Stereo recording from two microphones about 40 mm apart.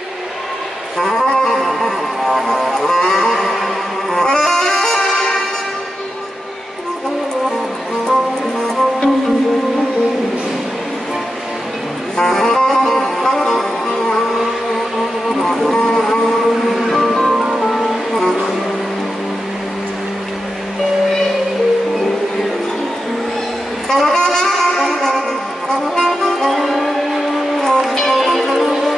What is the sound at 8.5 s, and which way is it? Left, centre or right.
Music, centre.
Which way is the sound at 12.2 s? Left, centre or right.
Centre.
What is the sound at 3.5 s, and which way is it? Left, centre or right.
Music, centre.